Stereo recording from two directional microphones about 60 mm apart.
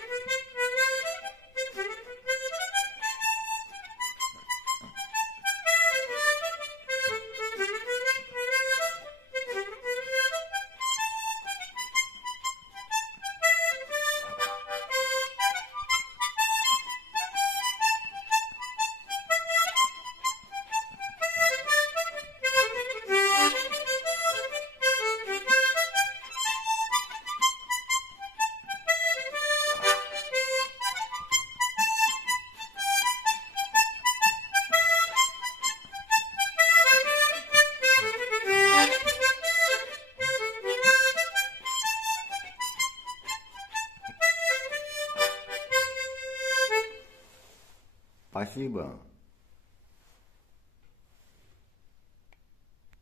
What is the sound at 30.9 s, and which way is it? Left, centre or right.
Harmonica, centre.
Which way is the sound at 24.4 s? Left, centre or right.
Left.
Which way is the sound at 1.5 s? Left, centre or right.
Left.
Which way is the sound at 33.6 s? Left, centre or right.
Left.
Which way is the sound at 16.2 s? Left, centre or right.
Left.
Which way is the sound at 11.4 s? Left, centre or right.
Left.